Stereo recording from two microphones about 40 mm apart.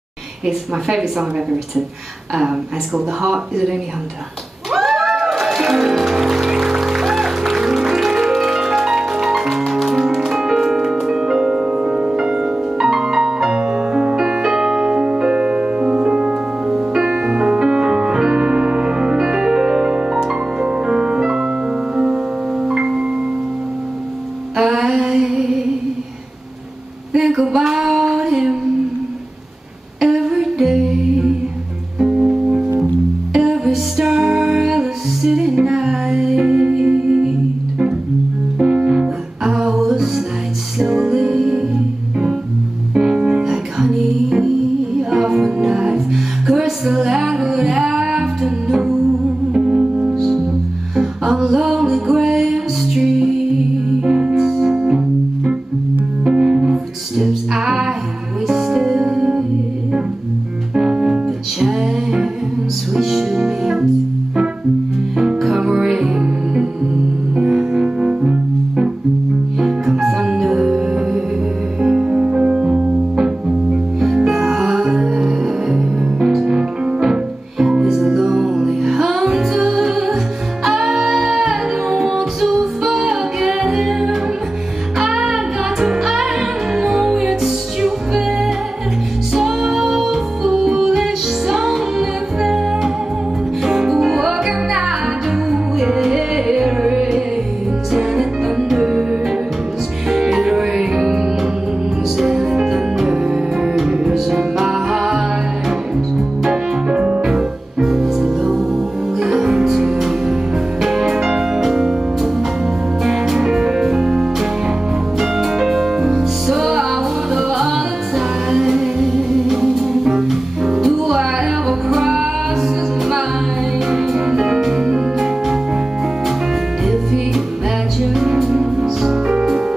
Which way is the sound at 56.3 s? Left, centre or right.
Right.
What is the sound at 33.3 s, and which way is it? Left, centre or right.
Music, centre.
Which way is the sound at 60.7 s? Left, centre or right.
Centre.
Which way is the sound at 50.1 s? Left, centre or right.
Centre.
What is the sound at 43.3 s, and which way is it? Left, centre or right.
Music, centre.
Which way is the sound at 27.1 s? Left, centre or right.
Centre.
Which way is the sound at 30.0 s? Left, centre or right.
Centre.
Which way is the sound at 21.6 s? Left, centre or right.
Right.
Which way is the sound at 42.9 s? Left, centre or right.
Centre.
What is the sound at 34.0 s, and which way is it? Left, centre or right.
Music, centre.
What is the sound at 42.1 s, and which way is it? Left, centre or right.
Music, centre.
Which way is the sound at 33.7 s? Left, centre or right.
Centre.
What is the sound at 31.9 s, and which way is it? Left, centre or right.
Music, right.